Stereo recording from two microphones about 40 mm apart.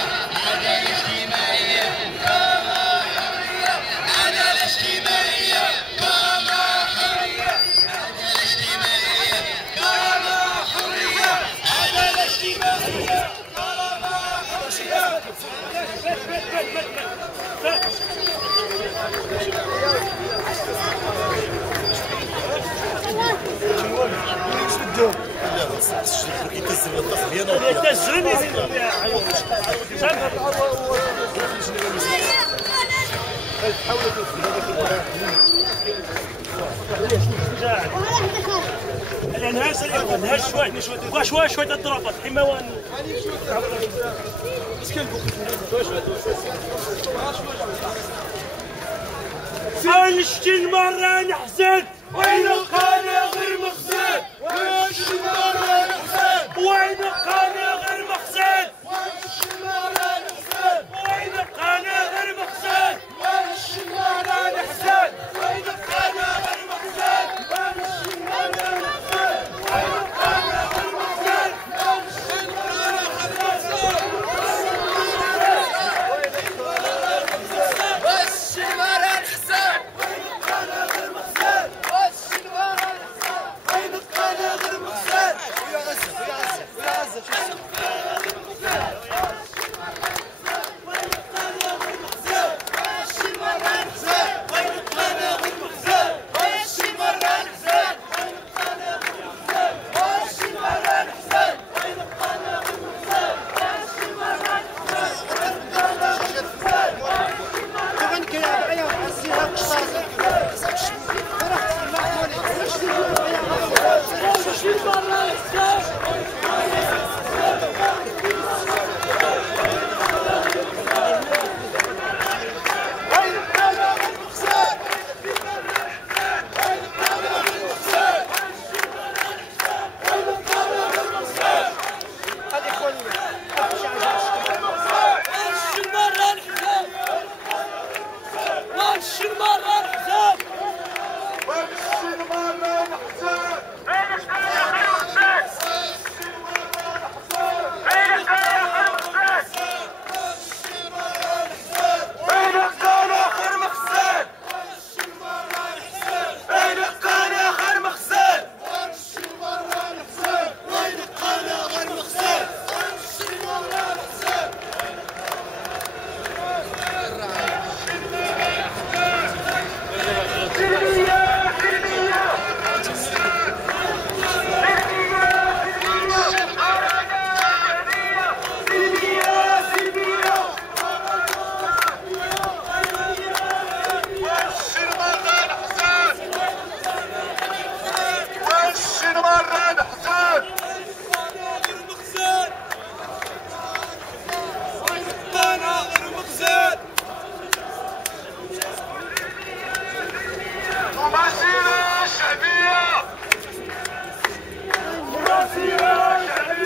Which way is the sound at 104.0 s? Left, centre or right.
Left.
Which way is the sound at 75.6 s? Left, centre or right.
Right.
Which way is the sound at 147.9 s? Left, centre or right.
Left.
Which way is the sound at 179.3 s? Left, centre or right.
Left.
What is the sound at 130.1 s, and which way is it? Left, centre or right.
Crowd, right.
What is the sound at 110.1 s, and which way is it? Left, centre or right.
Crowd, left.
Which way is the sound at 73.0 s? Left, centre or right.
Right.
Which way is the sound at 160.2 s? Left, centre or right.
Right.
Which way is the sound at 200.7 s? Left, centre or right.
Left.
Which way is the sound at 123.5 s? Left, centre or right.
Left.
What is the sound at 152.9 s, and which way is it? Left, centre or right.
Crowd, left.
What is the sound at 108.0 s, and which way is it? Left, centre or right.
Crowd, centre.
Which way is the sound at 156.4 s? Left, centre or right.
Right.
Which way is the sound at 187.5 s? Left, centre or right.
Centre.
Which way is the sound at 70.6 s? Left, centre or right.
Centre.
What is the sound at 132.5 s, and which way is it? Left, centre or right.
Run, centre.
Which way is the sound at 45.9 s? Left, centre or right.
Right.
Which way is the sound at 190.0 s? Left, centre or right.
Centre.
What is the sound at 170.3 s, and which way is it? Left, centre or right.
Run, right.